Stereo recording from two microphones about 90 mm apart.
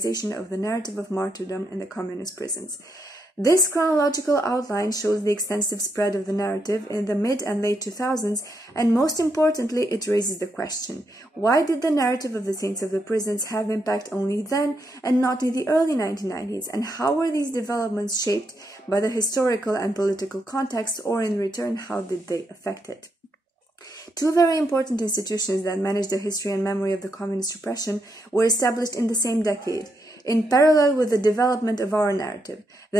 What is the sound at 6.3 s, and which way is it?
A woman's voice, 35° left (ahead or behind).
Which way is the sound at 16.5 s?
40° left (ahead or behind).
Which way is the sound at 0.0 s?
45° left (ahead or behind).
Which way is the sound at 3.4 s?
40° left (ahead or behind).